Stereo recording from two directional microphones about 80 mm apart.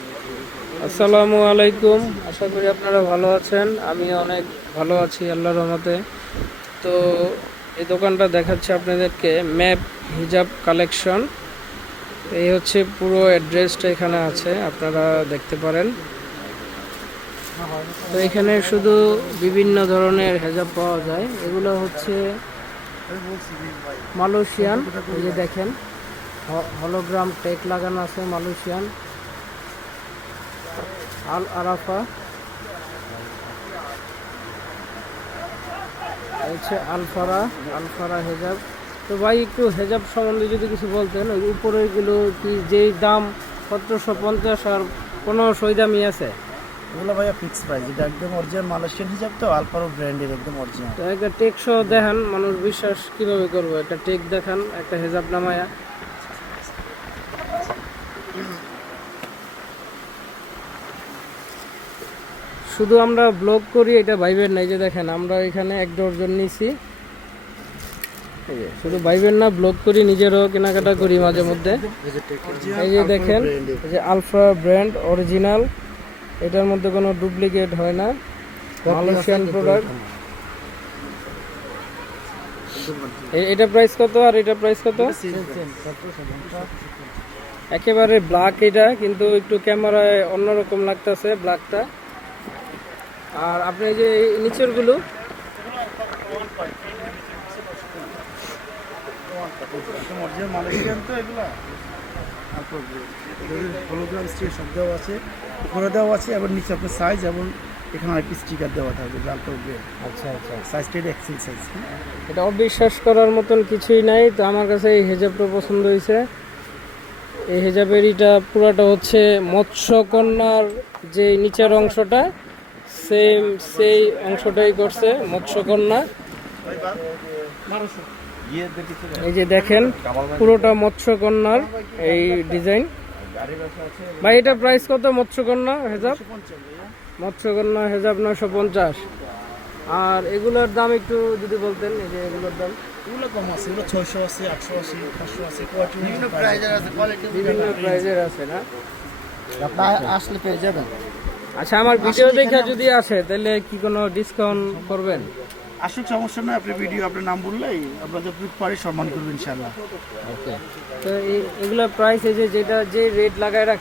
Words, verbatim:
আসসালামু আলাইকুম, আশা করি আপনারা ভালো আছেন। আমি অনেক ভালো আছি আল্লাহর রহমতে। তো এই দোকানটা দেখাচ্ছে আপনাদেরকে ম্যাপ হিজাব কালেকশন। এই হচ্ছে পুরো অ্যাড্রেসটা এখানে আছে, আপনারা দেখতে পারেন। তো এখানে শুধু বিভিন্ন ধরনের হিজাব পাওয়া যায়। এগুলো হচ্ছে মালয়েশিয়ান, এই যে দেখেন হলোগ্রাম টেক লাগানো আছে, মালয়েশিয়ান আল আরাফা, হচ্ছে আলফারা আলফারা হেজাব। তো ভাই একটু হেজাব সম্বন্ধে যদি কিছু বলতেন। ওই উপরেরগুলো কি যেই দাম সতেরোশো পঞ্চাশ আর কোনো সই দামি আছে? এগুলো ভাইয়া ফিক্স প্রাইস, এটা একদম অরিজিনাল মালয়েশিয়ান হিজাব, তো আলফারো ব্র্যান্ডের একদম অরিজিনাল। তো একটা টেকসহ দেখান, মানুষ বিশ্বাস কীভাবে করবো? একটা টেক দেখান, একটা হেজাব নামায়া। শুধু আমরা ব্লগ করি এটা ভাইবেন না, এই যে দেখেন আমরা এখানে এক ডজন নিছি। শুধু ভাইবেন না, ব্লগ করি, নিজেরও কেনাকাটা করি মাঝে মধ্যে। এই যে দেখেন, এই যে আলফা ব্র্যান্ড অরিজিনাল, এটার মধ্যে কোনো ডুপ্লিকেট হয় না, মালয়েশিয়ান প্রোডাক্ট। এটা প্রাইস কত আর এটা প্রাইস কত? একেবারে ব্ল্যাক এটা, কিন্তু একটু ক্যামেরায় অন্যরকম লাগতেছে ব্ল্যাকটা। আর আপনি যে নিচের গুলো হলোগ্রাম স্টিকার সব দেওয়া আছে, উপরে দেওয়া আছে, আবার নিচে আপনার সাইজ এবং এখানে আরেকটি স্টিকার দেওয়া থাকবে আলফা ব্র্যান্ড। আচ্ছা আচ্ছা, সাইজটা এক্সেল সাইজ। এটা অবিশ্বাস করার মতন কিছুই নাই। তো আমার কাছে এই হেজাবটা পছন্দ হয়েছে। এই হেজাবের এটা পুরাটা হচ্ছে মৎস্যকন্যার যে নিচের অংশটা, সেম সেই অংশটাই করছে মৎস্যকন্যা। এই যে দেখেন পুরোটা মৎস্যকন্যার এই ডিজাইন। ভাই এটা প্রাইস কত? মৎস্যকন্যা হেজাব, মৎস্যকন্যা হেজাব নয়শো পঞ্চাশ। আর এগুলোর দাম একটু যদি বলতেন। এই যে এগুলোর দাম এগুলো কম আছে, এগুলো ছয়শো আছে, আটশো আছে, পাঁচশো আছে, বিভিন্ন প্রাইজের আছে, বিভিন্ন প্রাইজের আছে না? আসলে পেয়ে যাবেন। আচ্ছা, আমার ভিডিও দেখে যদি আসে তাহলে কি কোনো ডিসকাউন্ট করবেন? আসুক, সমস্যা নয়। আপনি ভিডিও আপনার নাম বললেই আমরা যতটুকু পারি সম্মান করবেন ইনশাআল্লাহ। ওকে, তো এগুলোর প্রাইস এই যে যেটা যে রেট লাগায় রাখছে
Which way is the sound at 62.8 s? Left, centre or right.
Left.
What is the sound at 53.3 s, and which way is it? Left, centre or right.
Speech, left.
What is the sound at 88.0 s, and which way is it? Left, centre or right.
Speech, left.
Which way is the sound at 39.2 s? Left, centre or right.
Left.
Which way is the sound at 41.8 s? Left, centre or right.
Left.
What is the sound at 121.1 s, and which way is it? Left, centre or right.
Speech, left.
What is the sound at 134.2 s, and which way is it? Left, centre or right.
Speech, left.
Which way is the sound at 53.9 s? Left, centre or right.
Left.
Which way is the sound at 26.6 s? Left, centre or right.
Centre.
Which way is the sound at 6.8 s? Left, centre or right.
Centre.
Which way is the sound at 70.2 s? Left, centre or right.
Left.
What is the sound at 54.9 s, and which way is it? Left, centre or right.
Speech, left.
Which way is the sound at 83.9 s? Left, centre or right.
Left.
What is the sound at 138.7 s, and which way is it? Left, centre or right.
Speech, centre.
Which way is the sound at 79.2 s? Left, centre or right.
Left.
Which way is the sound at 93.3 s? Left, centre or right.
Left.